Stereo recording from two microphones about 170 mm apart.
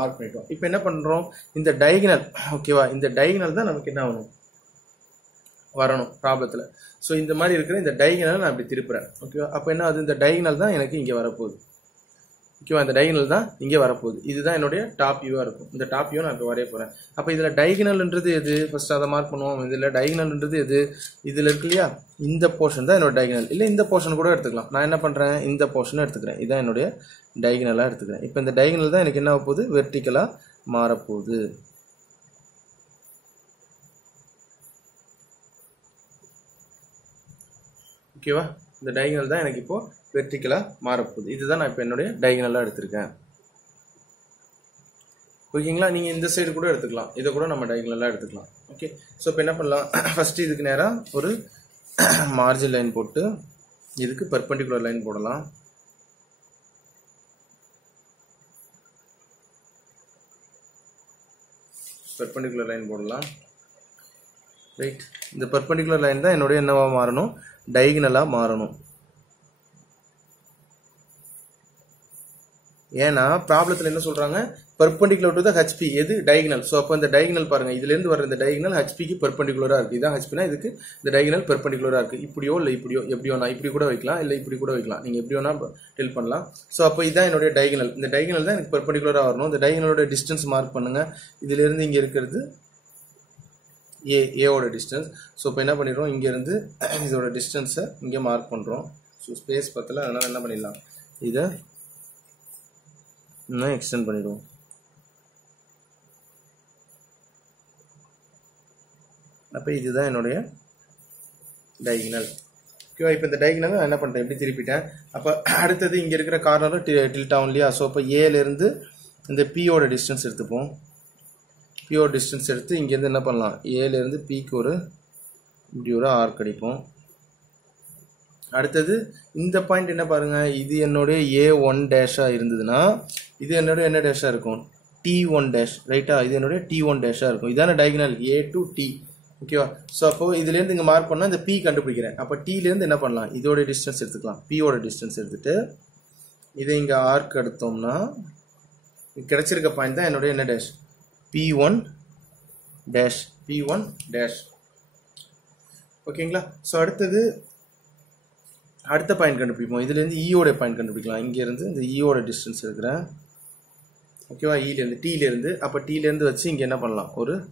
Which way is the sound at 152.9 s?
40° right (ahead or behind).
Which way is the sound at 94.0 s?
25° right (ahead or behind).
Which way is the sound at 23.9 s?
25° right (ahead or behind).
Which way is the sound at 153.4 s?
20° right (ahead or behind).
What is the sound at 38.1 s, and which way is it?
Speech, 10° right (ahead or behind).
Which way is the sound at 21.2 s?
15° right (ahead or behind).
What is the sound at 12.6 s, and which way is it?
Speech, 10° right (ahead or behind).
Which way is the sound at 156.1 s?
10° right (ahead or behind).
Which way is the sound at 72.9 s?
20° right (ahead or behind).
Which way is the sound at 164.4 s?
20° right (ahead or behind).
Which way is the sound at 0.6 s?
5° right (ahead or behind).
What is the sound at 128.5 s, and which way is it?
Speech, 20° right (ahead or behind).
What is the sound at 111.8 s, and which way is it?
A man's voice, 15° right (ahead or behind).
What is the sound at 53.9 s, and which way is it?
A man's voice, 15° right (ahead or behind).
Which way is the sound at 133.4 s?
25° right (ahead or behind).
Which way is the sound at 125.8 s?
30° right (ahead or behind).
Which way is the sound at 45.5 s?
15° right (ahead or behind).